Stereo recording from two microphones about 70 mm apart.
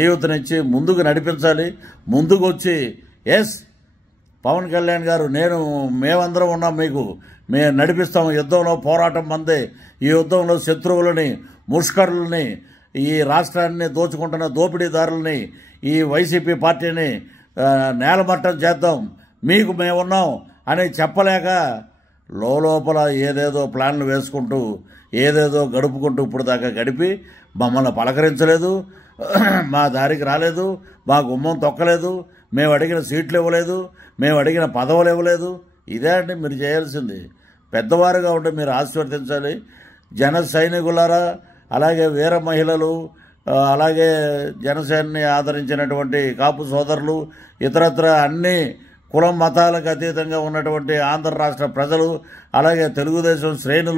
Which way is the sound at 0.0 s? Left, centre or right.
Left.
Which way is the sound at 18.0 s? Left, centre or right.
Left.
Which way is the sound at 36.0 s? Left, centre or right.
Left.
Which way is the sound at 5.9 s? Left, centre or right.
Left.